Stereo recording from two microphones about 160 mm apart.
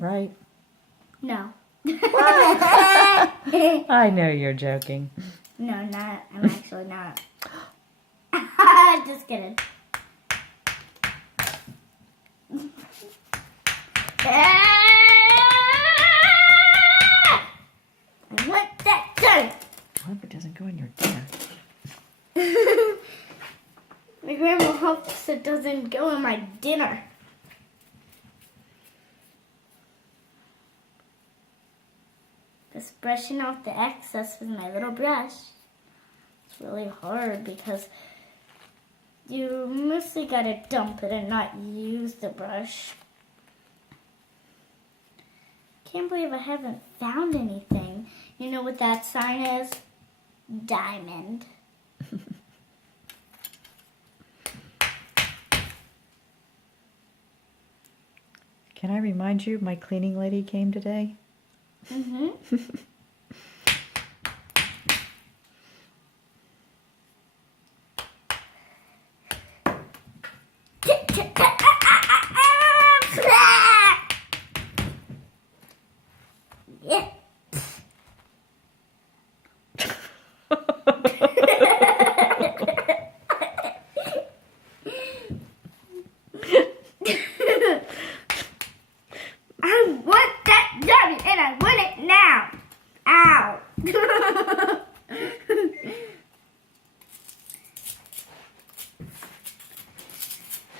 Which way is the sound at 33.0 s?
20° right (ahead or behind).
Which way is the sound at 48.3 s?
30° right (ahead or behind).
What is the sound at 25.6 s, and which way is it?
Speech, 20° right (ahead or behind).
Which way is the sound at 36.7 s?
25° right (ahead or behind).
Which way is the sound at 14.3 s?
15° right (ahead or behind).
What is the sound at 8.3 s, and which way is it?
A child's voice, 15° right (ahead or behind).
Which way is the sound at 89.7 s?
15° right (ahead or behind).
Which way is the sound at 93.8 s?
10° right (ahead or behind).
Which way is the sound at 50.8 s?
35° right (ahead or behind).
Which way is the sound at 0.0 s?
25° right (ahead or behind).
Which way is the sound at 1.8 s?
15° right (ahead or behind).